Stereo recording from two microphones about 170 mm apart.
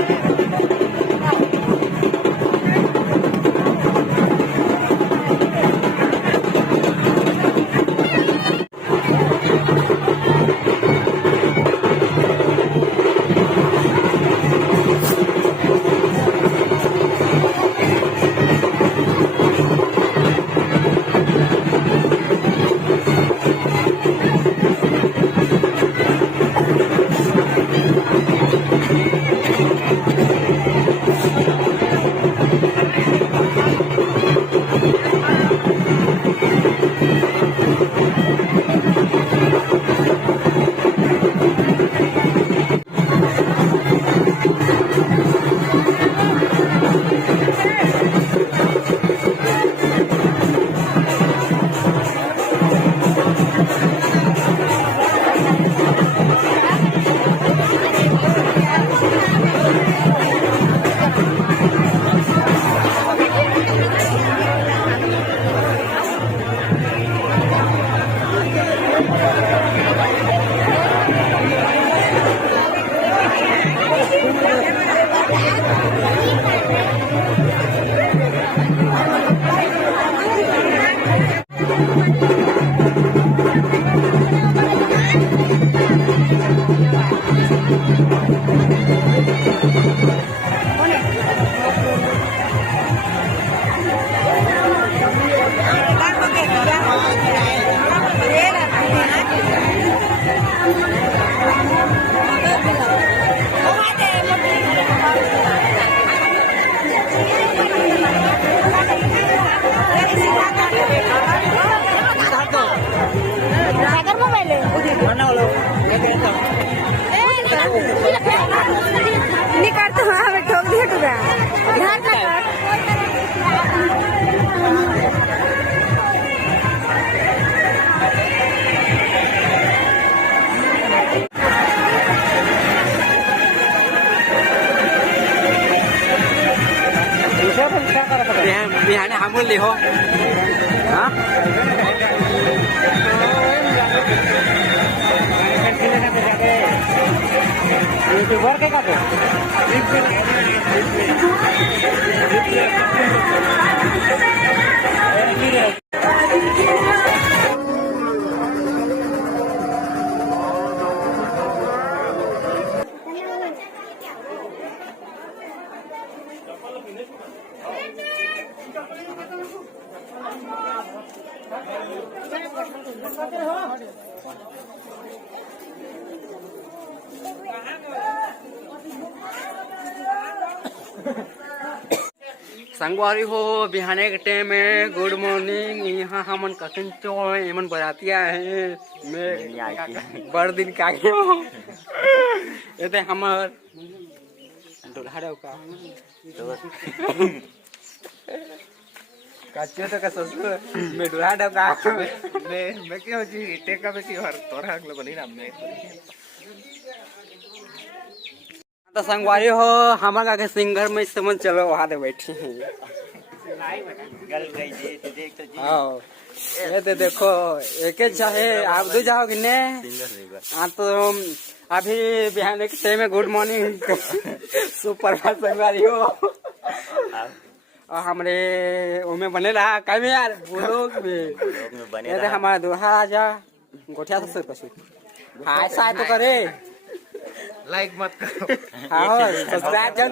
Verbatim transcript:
बिहान हामुरले हो यूट्यूबर के का संगवारी हो बिहाने के टाइम में गुड मॉर्निंग। यहाँ हमन कसन चो एमन बरातिया है मैं बड़ दिन का ये हमर दुल्हा का काचियो तो का ससुर मैं दुल्हा का मैं मैं क्यों जी इटे का बेसी हर तोरा अगले बनी ना मैं तो संगवारी हो हमारा के सिंगर में समझ चलो वहाँ पे बैठी हैं गल गई जी तो देख तो जी हाँ ये तो देखो एक एक चाहे आप दो जाओ किन्ने हाँ तो अभी बिहान के टाइम में गुड मॉर्निंग सुपर फास्ट संगवारी हो और हमारे उमे बने रहा कहीं में यार ब्लॉग में बने रहा हमारा दुल्हा राजा गोठिया ससुर पशु हाँ ऐसा तो करे लाइक मत करो हाँ सब्सक्राइब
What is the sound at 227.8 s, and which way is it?
Speech, 10° left (ahead or behind).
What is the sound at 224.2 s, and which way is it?
Speech, 5° left (ahead or behind).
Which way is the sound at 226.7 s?
5° left (ahead or behind).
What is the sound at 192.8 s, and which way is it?
A man's voice, 40° right (ahead or behind).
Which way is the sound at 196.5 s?
Centre (ahead or behind).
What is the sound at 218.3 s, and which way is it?
Speech, 15° left (ahead or behind).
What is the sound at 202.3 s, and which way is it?
Speech, 5° right (ahead or behind).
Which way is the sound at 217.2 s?
20° left (ahead or behind).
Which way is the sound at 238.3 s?
Centre (ahead or behind).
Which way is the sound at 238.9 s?
20° left (ahead or behind).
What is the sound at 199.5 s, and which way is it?
Speech, 20° right (ahead or behind).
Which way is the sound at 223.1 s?
5° right (ahead or behind).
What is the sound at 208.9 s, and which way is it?
Speech, centre (ahead or behind).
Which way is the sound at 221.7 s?
Centre (ahead or behind).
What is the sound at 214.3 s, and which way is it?
A man's voice, 45° right (ahead or behind).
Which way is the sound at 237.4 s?
20° right (ahead or behind).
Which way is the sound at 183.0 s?
20° right (ahead or behind).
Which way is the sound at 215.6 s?
30° left (ahead or behind).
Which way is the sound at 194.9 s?
35° right (ahead or behind).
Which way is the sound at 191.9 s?
Centre (ahead or behind).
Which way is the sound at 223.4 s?
20° left (ahead or behind).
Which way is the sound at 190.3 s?
25° right (ahead or behind).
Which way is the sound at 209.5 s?
15° right (ahead or behind).